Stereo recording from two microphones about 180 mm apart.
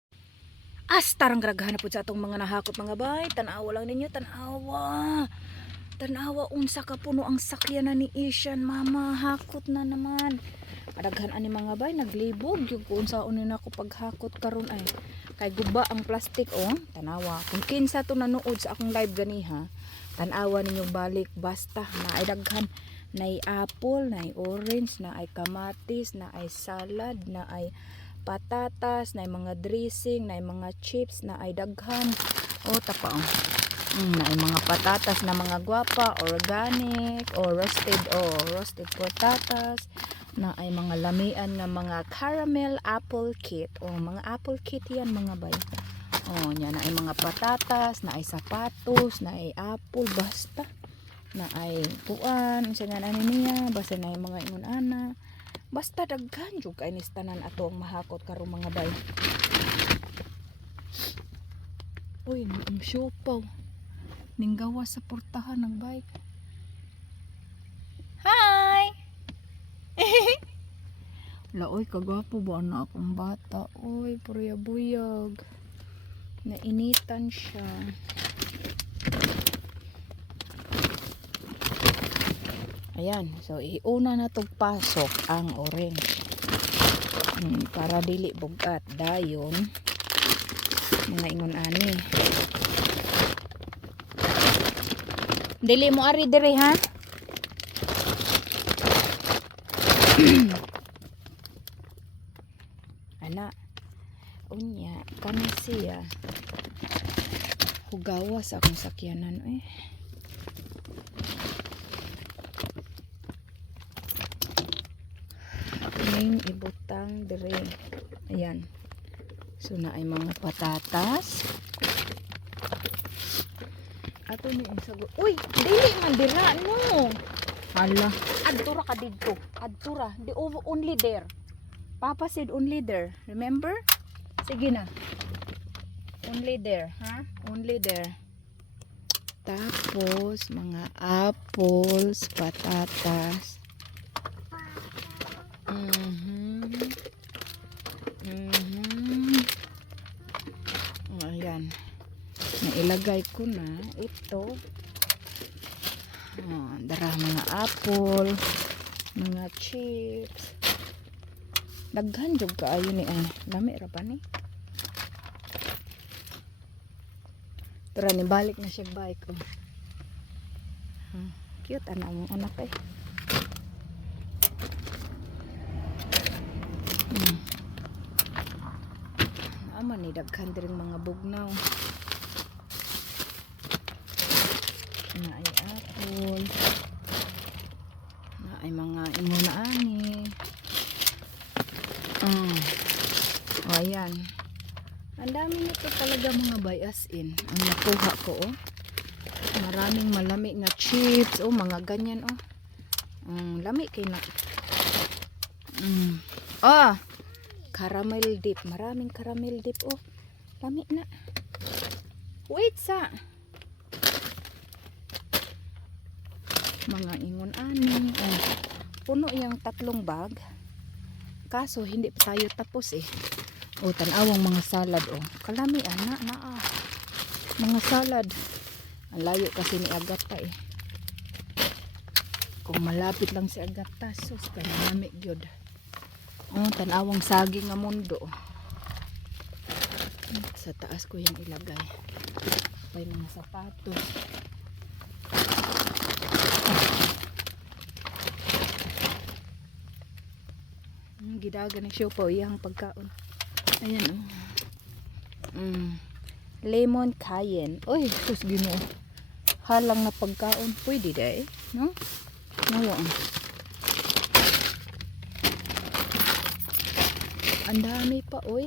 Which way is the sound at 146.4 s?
80° left.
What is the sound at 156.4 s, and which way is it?
Speech, 85° left.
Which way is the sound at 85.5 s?
35° left (ahead or behind).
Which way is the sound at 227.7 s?
25° left (ahead or behind).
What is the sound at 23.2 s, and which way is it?
Speech, 45° left (ahead or behind).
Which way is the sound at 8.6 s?
5° left (ahead or behind).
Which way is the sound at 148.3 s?
55° left (ahead or behind).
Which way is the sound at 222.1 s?
45° left (ahead or behind).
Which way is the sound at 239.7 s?
15° left (ahead or behind).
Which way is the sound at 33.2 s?
10° right (ahead or behind).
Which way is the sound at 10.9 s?
40° left (ahead or behind).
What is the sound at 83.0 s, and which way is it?
Speech, 20° left (ahead or behind).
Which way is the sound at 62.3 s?
35° left (ahead or behind).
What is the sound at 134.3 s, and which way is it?
Speech, 40° left (ahead or behind).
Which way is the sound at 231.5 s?
35° left (ahead or behind).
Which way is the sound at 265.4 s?
40° left (ahead or behind).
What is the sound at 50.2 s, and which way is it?
Speech, 20° left (ahead or behind).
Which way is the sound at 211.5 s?
25° left (ahead or behind).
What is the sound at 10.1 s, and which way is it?
Speech, 65° left (ahead or behind).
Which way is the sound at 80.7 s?
20° left (ahead or behind).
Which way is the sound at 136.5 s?
35° left (ahead or behind).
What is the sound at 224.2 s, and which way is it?
Speech, 20° left (ahead or behind).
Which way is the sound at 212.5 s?
45° left (ahead or behind).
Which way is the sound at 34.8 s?
10° left (ahead or behind).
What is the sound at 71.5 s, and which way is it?
Speech, 15° left (ahead or behind).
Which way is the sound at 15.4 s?
25° left (ahead or behind).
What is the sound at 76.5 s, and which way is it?
Speech, 40° left (ahead or behind).